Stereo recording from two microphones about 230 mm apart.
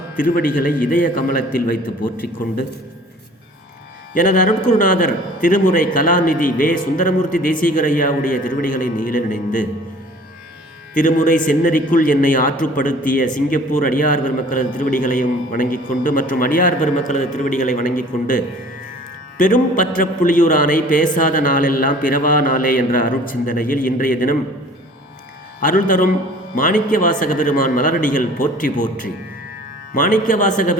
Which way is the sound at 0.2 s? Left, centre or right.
Left.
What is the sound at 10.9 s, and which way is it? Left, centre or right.
A man's voice, left.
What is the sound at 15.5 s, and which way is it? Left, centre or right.
A man's voice, left.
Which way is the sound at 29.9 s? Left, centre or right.
Left.